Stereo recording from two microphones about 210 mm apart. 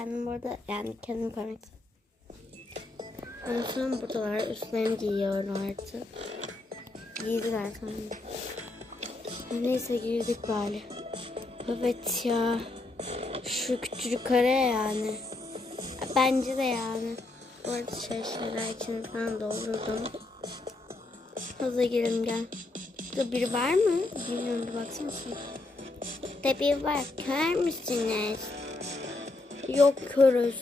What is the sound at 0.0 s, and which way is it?
A woman's voice, 5° right (ahead or behind).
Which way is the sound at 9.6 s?
10° left (ahead or behind).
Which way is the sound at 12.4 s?
25° right (ahead or behind).